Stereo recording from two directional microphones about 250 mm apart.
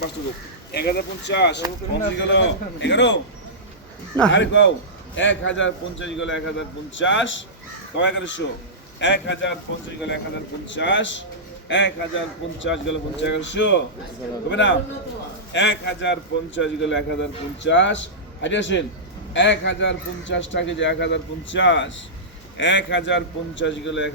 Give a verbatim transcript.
এক হাজার পঞ্চাশ পঞ্চাশ গেল এগারো আরে গাও এক হাজার পঞ্চাশ গেল এক হাজার পঞ্চাশ কয় এগারোশো এক হাজার পঞ্চাশ গেল এক হাজার পঞ্চাশ এক হাজার পঞ্চাশ গেল পঞ্চাশ এগারোশো হবে না এক হাজার পঞ্চাশ গেল এক হাজার পঞ্চাশ হাজি আসেন এক হাজার পঞ্চাশ টাকা যে এক হাজার পঞ্চাশ এক হাজার পঞ্চাশ গেল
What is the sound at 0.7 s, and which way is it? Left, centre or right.
A man's voice, left.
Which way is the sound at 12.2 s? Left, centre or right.
Left.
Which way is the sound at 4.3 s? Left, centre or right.
Left.